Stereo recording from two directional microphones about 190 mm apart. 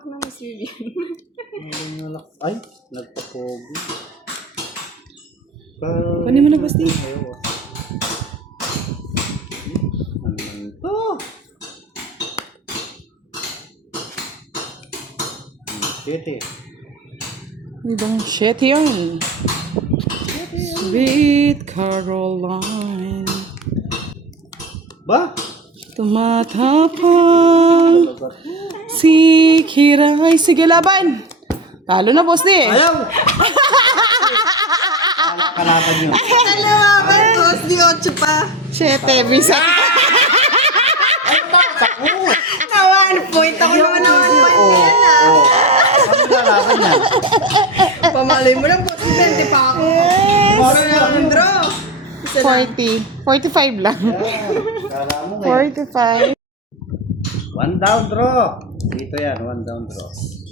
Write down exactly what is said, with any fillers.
Ano mas Vivian? Ay, nagpapogi. Kanin mo na basti. Ano man to? Shitty. Ibang shitty yun. Sweet Caroline. Ba? Tumatapang si Kiray. Sige, laban. Talo na, boss di. Ayaw. Kalaban nyo. Kalaban, boss di. Ocho pa. Siyete, bisa. Ay, takot. Kawan point. Ako naman naman point. Ano kalaban niya? Pamalay mo lang, boss. Hindi pa ako. Mara namin, draw. forty. forty-five lang. forty-five. One down draw. Dito yan, one down draw.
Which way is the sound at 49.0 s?
35° right (ahead or behind).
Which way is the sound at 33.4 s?
25° right (ahead or behind).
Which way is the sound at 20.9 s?
35° right (ahead or behind).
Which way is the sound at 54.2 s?
30° left (ahead or behind).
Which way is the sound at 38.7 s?
35° right (ahead or behind).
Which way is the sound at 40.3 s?
35° right (ahead or behind).